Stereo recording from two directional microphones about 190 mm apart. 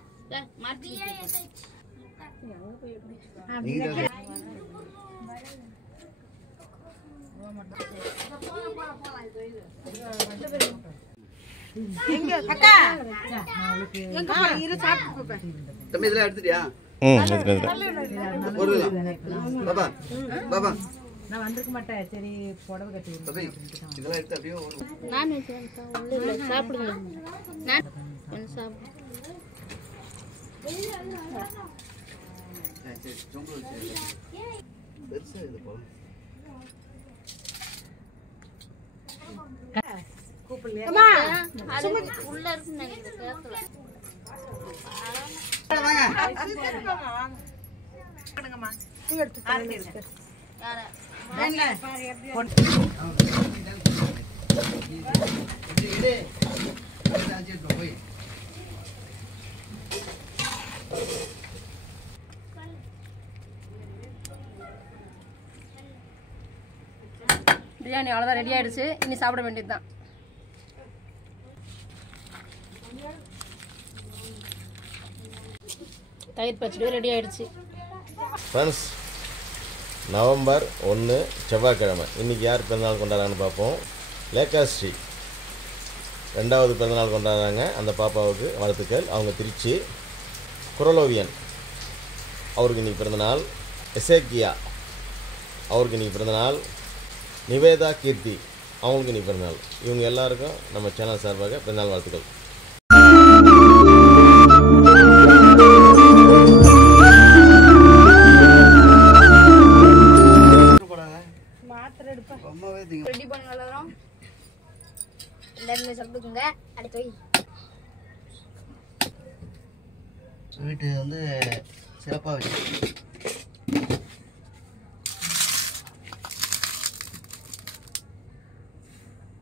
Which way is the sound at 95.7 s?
25° right (ahead or behind).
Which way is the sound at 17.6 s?
30° right (ahead or behind).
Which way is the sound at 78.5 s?
25° right (ahead or behind).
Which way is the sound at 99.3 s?
30° right (ahead or behind).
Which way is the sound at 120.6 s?
30° right (ahead or behind).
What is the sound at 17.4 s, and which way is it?
A child's voice, 5° right (ahead or behind).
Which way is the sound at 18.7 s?
40° left (ahead or behind).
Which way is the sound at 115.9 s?
10° left (ahead or behind).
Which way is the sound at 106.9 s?
Centre (ahead or behind).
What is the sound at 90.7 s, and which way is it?
Speech, 25° right (ahead or behind).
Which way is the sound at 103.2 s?
Centre (ahead or behind).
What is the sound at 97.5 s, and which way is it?
Speech, 30° right (ahead or behind).